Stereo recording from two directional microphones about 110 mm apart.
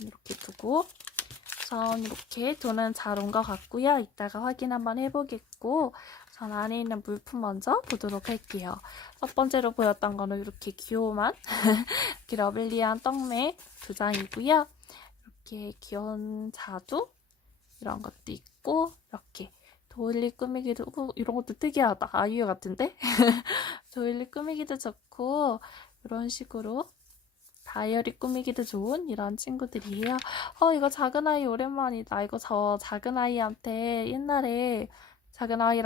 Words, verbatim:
이렇게 두고 우선 이렇게 두는 잘 온 것 같고요. 이따가 확인 한번 해보겠고 우선 안에 있는 물품 먼저 보도록 할게요. 첫 번째로 보였던 거는 이렇게 귀요만 이렇게 러블리한 떡메 두 장이고요. 이렇게 귀여운 자두 이런 것도 있고 이렇게 도일리 꾸미기도 어, 이런 것도 특이하다. 아이유 같은데? 도일리 꾸미기도 좋고 이런 식으로 다이어리 꾸미기도 좋은 이런 친구들이에요. 어 이거 작은 아이 오랜만이다. 이거 저 작은 아이한테 옛날에 작은 아이랑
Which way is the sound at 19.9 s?
40° left (ahead or behind).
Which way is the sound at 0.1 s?
40° left (ahead or behind).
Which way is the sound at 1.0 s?
15° left (ahead or behind).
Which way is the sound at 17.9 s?
40° left (ahead or behind).